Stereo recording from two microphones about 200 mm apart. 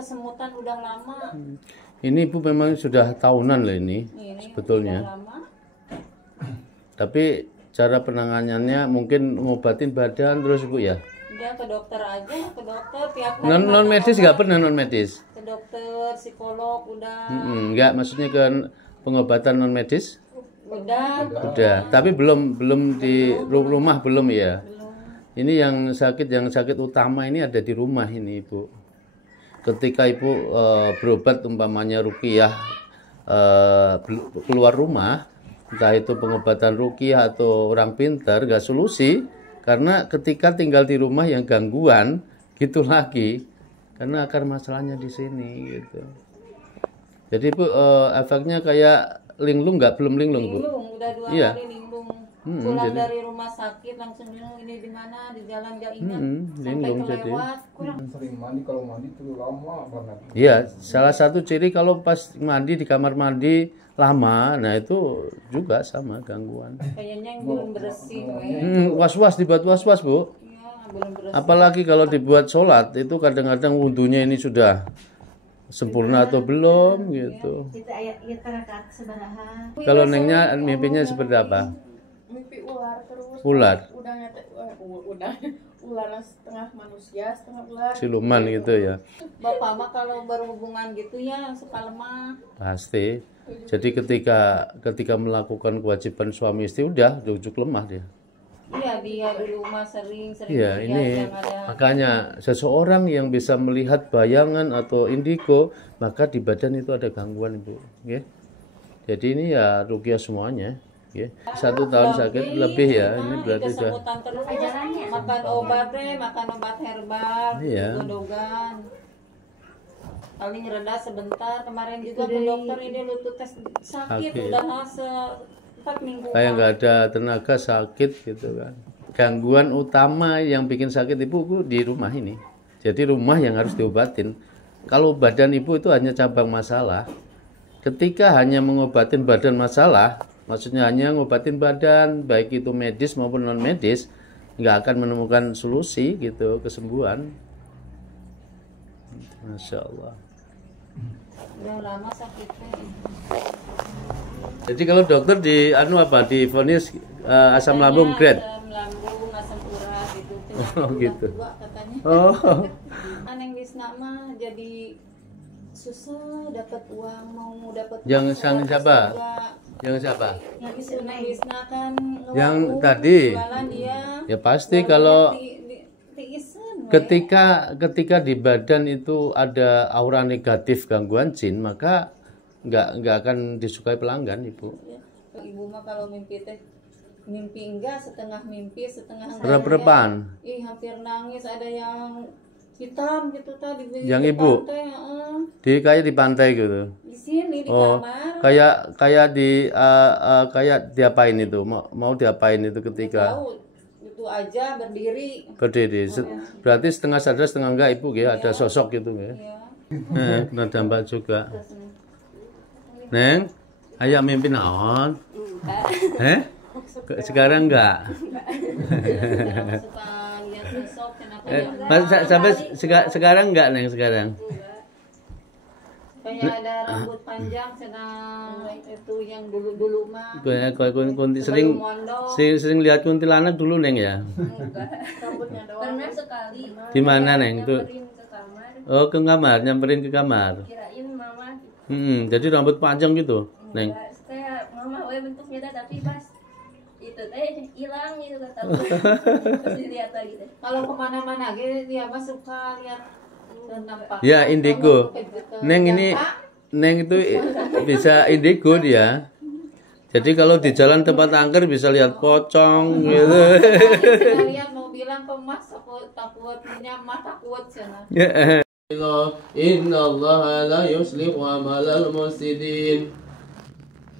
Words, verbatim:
Semutan udah lama. Hmm. Ini Ibu memang sudah tahunan loh ini, ini sebetulnya. Tapi cara penanganannya mungkin ngobatin badan terus Ibu ya? Dia ke dokter aja, ke dokter tiap hari. Non, non medis nggak pernah non medis? Ke dokter, psikolog udah. Hmm, enggak, maksudnya ke pengobatan non medis? Udah. Udah. Tapi belum belum di belum. rumah belum ya? Belum. Ini yang sakit yang sakit utama ini ada di rumah ini Ibu. Ketika Ibu e, berobat umpamanya ruqyah e, keluar rumah, entah itu pengobatan ruqyah atau orang pintar, gak solusi. Karena ketika tinggal di rumah yang gangguan gitu lagi, karena akar masalahnya di sini gitu. Jadi Ibu e, efeknya kayak linglung nggak? Belum linglung Bu? Linglung, udah dua iya. kali linglung. Hmm, pulang jadi, dari rumah sakit langsung linglung, ini di mana di jalan gak ingat hmm, sampai kelewat kurang. Sering mandi, kalau mandi tuh lama banget. Iya, salah satu ciri kalau pas mandi di kamar mandi lama, nah itu juga sama gangguan. Kayaknya yang belum bersih. Hmm, was-was dibuat was-was Bu. Iya, belum bersih. Apalagi kalau dibuat sholat itu kadang-kadang wudhunya ini sudah sempurna atau belum gitu. Kalau Nengnya mimpinya seperti apa? Mimpi ular terus. Ular. Udahnya udah ular setengah manusia, setengah ular. Siluman gitu ya. Bapak mah kalau berhubungan gitu ya suka lemah. Pasti. Jadi ketika ketika melakukan kewajiban suami istri udah ujuk lemah dia. Iya, dia dulu mah sering-sering ya, ini yang ada. Makanya seseorang yang bisa melihat bayangan atau indigo, maka di badan itu ada gangguan Ibu. Ya. Jadi ini ya ruqyah semuanya. Ya. Satu tahun sakit lebih ya, ini berarti sudah makan obat deh, makan obat herbal, iya. Godogan. Paling reda sebentar. Kemarin juga ke dokter ini lutut tes sakit, sakit. Udah se empat minggu. Kayak nggak ada tenaga sakit gitu kan. Gangguan utama yang bikin sakit Ibu di rumah ini. Jadi rumah yang harus diobatin. Kalau badan Ibu itu hanya cabang masalah. Ketika hanya mengobatin badan masalah, maksudnya hanya ngobatin badan, baik itu medis maupun non medis, nggak akan menemukan solusi gitu kesembuhan. Masya Allah. Udah lama sakitnya. Jadi kalau dokter di anu apa di vonis uh, asam katanya lambung grade. Asam lambung, asam urat gitu. Oh gitu. Tua, katanya. Oh. Aneng Lisna mah jadi susah dapat uang, mau dapat. Yang sang siapa? Yang siapa? Yang Lisna kan. Yang tadi. Dia, ya pasti kalau di, di, di isen, ketika we. ketika di badan itu ada aura negatif gangguan jin, maka nggak nggak akan disukai pelanggan Ibu. Ibu mah kalau mimpi teh mimpi enggak setengah mimpi setengah rep-repan. Ih hampir nangis, ada yang hitam gitu tadi di yang di Ibu pantai, uh. di kayak di pantai gitu di sini di oh, kamar kayak kayak di uh, uh, kayak diapain itu mau mau diapain itu ketika tahu, itu aja berdiri berdiri oh. Berarti setengah sadar setengah enggak Ibu ya, ada sosok gitu ya, ya. Nah, kena dampak juga. Neng ayo mimpi naon eh sekarang enggak Eh, sampai sega, sekarang enggak Neng sekarang? Kayak ada rambut panjang senang itu yang dulu-dulu mah. Kayak kunti sering sering, sering lihat kuntilanak dulu Neng ya? Enggak, rambutnya doang. Pernah sekali. Di mana Neng itu? Ke kamar. Oh, ke kamar, nyamperin ke kamar. Kirain mama. Hmm, jadi rambut panjang gitu, Neng. Enggak, saya mama we bentuknya tapi pas itu teh hilang gitu kata terus dilihat lagi deh. Kalau kemana-mana gitu dia mah suka lihat nampak ya indigo Neng ini Neng itu bisa indigo dia, jadi kalau di jalan tempat angker bisa lihat pocong gitu. Lihat mau bilang ke mas takut takutnya mah takut sana. Innallaha la yuslihu amalal mufsidin.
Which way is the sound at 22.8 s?
60° left (ahead or behind).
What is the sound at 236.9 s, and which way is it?
Speech, 60° left (ahead or behind).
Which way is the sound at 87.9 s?
65° left (ahead or behind).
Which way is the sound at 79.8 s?
65° left (ahead or behind).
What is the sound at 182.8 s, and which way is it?
Speech, 60° left (ahead or behind).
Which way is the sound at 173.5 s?
30° left (ahead or behind).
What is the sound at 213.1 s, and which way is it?
Speech, 60° left (ahead or behind).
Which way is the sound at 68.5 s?
65° left (ahead or behind).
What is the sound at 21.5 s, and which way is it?
Speech, 65° left (ahead or behind).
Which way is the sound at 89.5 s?
40° left (ahead or behind).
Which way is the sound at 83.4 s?
65° left (ahead or behind).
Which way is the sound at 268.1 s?
60° left (ahead or behind).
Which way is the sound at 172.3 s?
65° left (ahead or behind).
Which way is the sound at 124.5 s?
30° left (ahead or behind).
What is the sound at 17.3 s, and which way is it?
Speech, 65° left (ahead or behind).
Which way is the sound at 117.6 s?
60° left (ahead or behind).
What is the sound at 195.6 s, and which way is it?
Speech, 65° left (ahead or behind).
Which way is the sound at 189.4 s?
60° left (ahead or behind).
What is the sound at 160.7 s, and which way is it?
Speech, 60° left (ahead or behind).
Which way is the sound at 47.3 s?
60° left (ahead or behind).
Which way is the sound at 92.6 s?
65° left (ahead or behind).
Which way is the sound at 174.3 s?
65° left (ahead or behind).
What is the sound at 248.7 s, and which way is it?
Speech, 65° left (ahead or behind).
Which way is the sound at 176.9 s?
65° left (ahead or behind).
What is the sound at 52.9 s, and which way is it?
Speech, 30° left (ahead or behind).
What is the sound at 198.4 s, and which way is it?
Speech, 65° left (ahead or behind).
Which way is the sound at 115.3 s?
35° left (ahead or behind).